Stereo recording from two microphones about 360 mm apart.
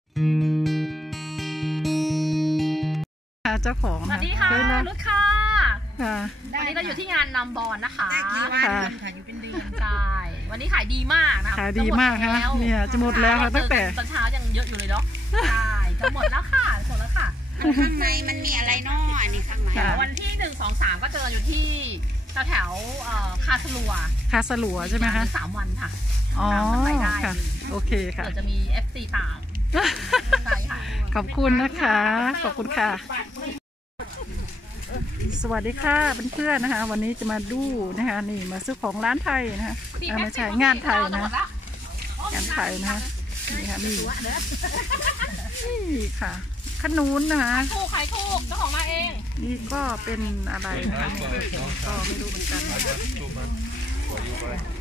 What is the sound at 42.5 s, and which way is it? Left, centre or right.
Speech, centre.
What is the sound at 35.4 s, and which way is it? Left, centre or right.
Speech, centre.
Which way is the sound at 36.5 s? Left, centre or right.
Centre.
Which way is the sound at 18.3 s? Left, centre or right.
Right.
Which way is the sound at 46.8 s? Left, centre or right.
Centre.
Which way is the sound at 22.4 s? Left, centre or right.
Centre.